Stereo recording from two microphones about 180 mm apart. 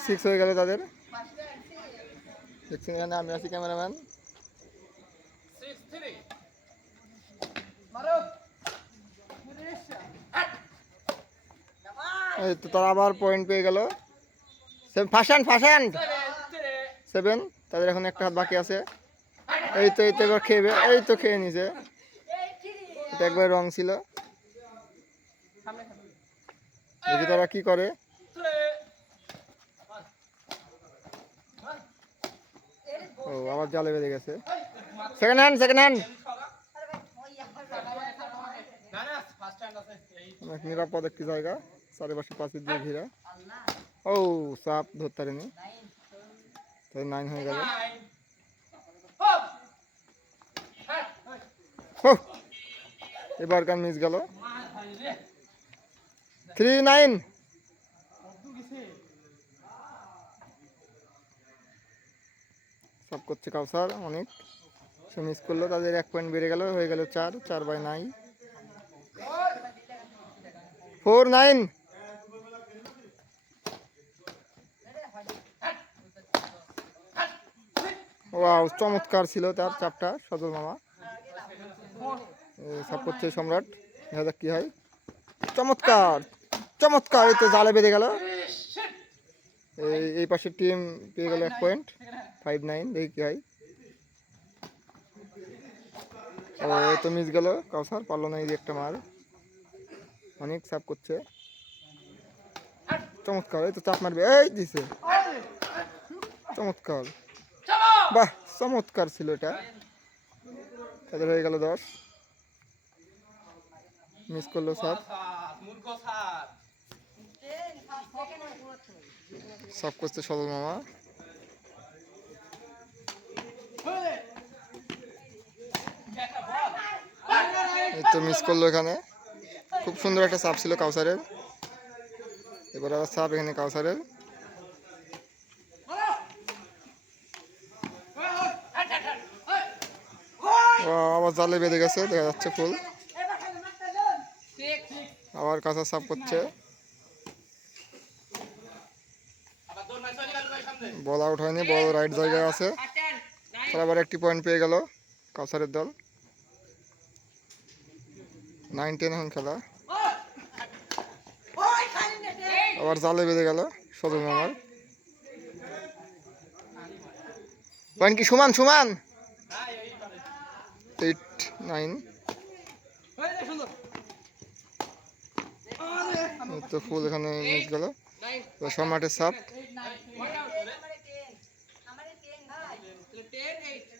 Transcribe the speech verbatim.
Six হয়ে গেল তাদের। দেখছেন এখানে আমি আছি ক্যামেরাম্যান। এই তো তারা আবার পয়েন্ট পেয়ে গেল। First hand first hand seven. তাদের এখন একটা হাত বাকি আছে। এই তো এই তো এবার খেয়ে এই তো খেয়ে নিছে। এটা একবার রং ছিল। দেখি তারা কি করে। ও আবার জালে বেঁধে গেছে। সেকেন্ড হ্যান্ড সেকেন্ড হ্যান্ড অনেক নিরাপদ একটি জায়গা, চারিপাশে পাঁচিল দিয়ে ঘিরা। ও সাপ ধরতে পারেনি, তাই নাইন হয়ে গেল। এবার গান মিস গেল। Three nine. সব করছে কাউসার অনেক, সে মিস করলো। তাদের এক পয়েন্ট বেড়ে গেল, হয়ে গেল চার। চার by nine. Four nine. Wow চমৎকার ছিল তার চাপটা সজল মামা। সব করছে সম্রাট, দেখা যাক কি হয়। চমৎকার চমৎকার। এই তো জালে বেঁধে গেল। এই এই পাশের টিম পেয়ে গেল এক পয়েন্ট। Five nine. দেখি কি হয়। ও তো মিস গেল, কাউসার পারলো না। এই যে একটা মার অনেক সাপ করছে। চমৎকার। এই তো চাপ মারবে, এই দিছে। চমৎকার, বাহ চমৎকার ছিল এটা। তাদের হয়ে গেল দশ। মিস করলো সব। সব করছে সজল মামা। এই তো মিস করলো এখানে। খুব সুন্দর একটা সাপ ছিল কাউসারের। এবার আবার সাপ এখানে কাউসারের। আবার জালে বেঁধে গেছে, দেখা যাচ্ছে ফুল। আবার কাঁচা সাপ করছে। বল আউট হয়নি, বল রাইট জায়গায় আছে। তারা আবার একটি পয়েন্ট পেয়ে গেল কাউসারের দল। নাইন টেন এখন খেলা। আবার জালে বেঁধে গেল সজল মামার। পয়েন্ট কি সমান সমান? Eight nine. তো ফুল এখানে মিস গেল। সম্রাটের সাপ।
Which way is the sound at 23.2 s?
15° left (ahead or behind).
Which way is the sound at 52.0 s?
10° left (ahead or behind).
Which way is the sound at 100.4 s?
15° left (ahead or behind).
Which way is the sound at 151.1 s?
5° right (ahead or behind).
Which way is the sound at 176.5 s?
Centre (ahead or behind).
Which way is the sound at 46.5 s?
10° left (ahead or behind).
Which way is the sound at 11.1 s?
5° right (ahead or behind).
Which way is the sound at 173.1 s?
30° left (ahead or behind).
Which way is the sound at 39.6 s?
5° right (ahead or behind).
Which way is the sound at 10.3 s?
10° right (ahead or behind).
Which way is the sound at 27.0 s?
5° left (ahead or behind).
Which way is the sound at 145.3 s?
Centre (ahead or behind).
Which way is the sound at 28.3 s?
5° right (ahead or behind).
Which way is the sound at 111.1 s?
15° left (ahead or behind).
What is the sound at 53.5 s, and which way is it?
A man's voice, 10° left (ahead or behind).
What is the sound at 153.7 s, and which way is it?
Speech, centre (ahead or behind).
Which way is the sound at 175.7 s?
15° left (ahead or behind).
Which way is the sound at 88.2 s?
10° right (ahead or behind).